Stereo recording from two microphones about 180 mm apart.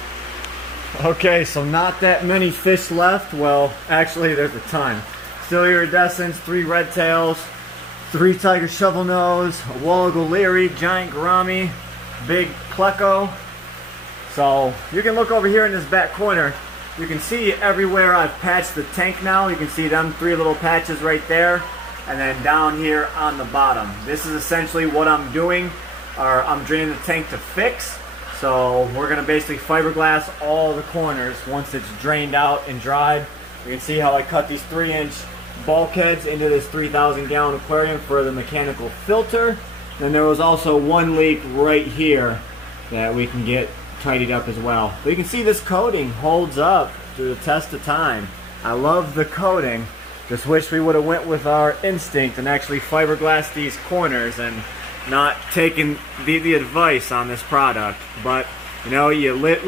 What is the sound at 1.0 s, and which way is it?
Speech, 10° left (ahead or behind).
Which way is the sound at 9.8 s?
Centre (ahead or behind).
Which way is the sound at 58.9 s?
Centre (ahead or behind).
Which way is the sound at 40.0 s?
30° left (ahead or behind).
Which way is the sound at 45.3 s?
30° left (ahead or behind).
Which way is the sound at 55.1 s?
Centre (ahead or behind).